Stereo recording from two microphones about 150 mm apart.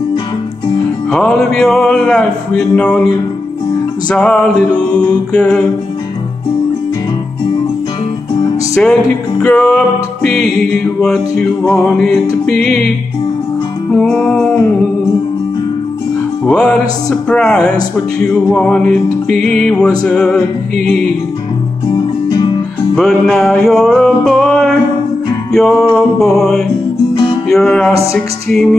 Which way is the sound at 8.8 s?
5° left (ahead or behind).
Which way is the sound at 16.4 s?
10° left (ahead or behind).